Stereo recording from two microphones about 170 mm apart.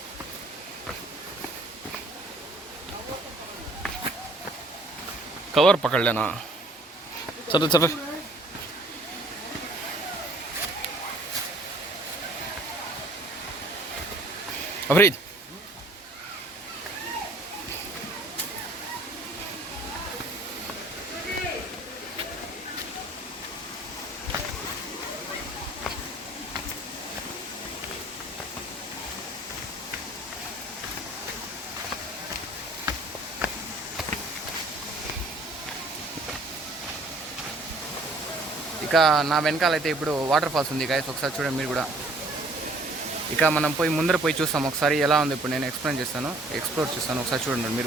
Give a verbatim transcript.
Cover पकडले ना. चल चल अफरीद ఇక నా వెనకాలైతే ఇప్పుడు వాటర్ ఫాల్స్ ఉంది గైస్, ఒకసారి చూడండి మీరు కూడా. ఇక మనం పోయి ముందర పోయి చూస్తాం ఒకసారి ఎలా ఉంది. ఇప్పుడు నేను ఎక్స్ప్లెయిన్ చేస్తాను, ఎక్స్ప్లోర్ చేస్తాను, ఒకసారి చూడండి మీరు.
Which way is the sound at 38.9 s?
Centre (ahead or behind).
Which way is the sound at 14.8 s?
10° left (ahead or behind).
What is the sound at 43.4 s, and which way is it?
Speech, 5° left (ahead or behind).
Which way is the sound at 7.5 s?
25° left (ahead or behind).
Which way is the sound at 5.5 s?
Centre (ahead or behind).